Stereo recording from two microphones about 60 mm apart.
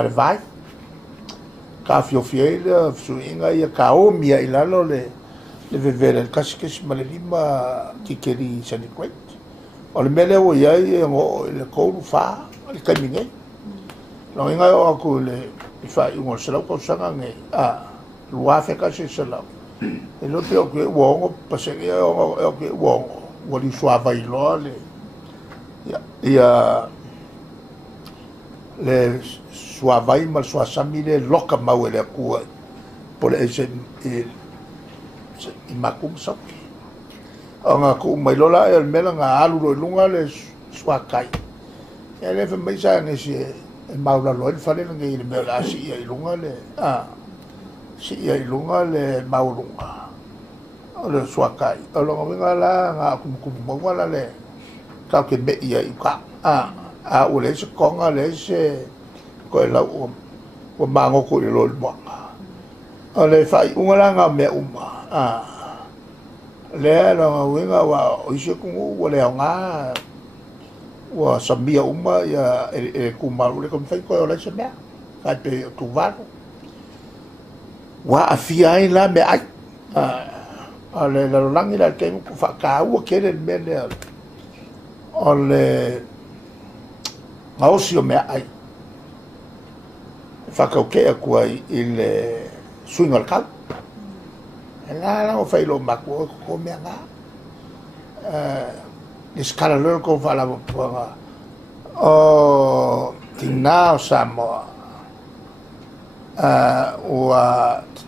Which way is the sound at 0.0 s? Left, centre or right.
Centre.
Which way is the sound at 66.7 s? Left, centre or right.
Centre.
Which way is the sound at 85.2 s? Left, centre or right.
Centre.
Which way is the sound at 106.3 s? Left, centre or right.
Centre.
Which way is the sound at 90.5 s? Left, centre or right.
Centre.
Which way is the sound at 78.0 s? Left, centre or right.
Centre.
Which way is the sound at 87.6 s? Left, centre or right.
Centre.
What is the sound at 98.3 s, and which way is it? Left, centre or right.
Speech, centre.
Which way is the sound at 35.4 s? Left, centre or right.
Centre.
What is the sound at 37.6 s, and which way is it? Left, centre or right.
A man's voice, centre.